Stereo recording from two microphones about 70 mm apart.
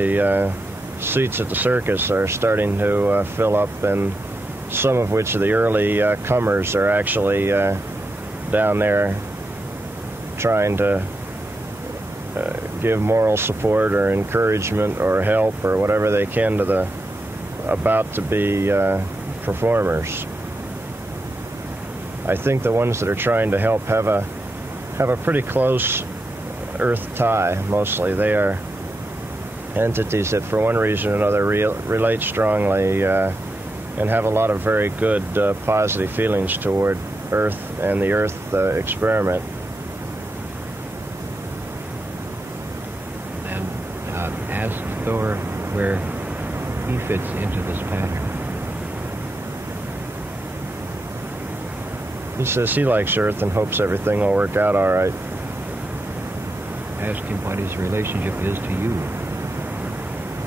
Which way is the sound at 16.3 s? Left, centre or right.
Right.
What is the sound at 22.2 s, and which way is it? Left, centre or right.
Speech, right.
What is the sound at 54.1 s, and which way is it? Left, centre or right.
Speech, right.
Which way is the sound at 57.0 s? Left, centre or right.
Right.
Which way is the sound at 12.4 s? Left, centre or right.
Right.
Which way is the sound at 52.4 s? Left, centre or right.
Right.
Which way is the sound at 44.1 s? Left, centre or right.
Right.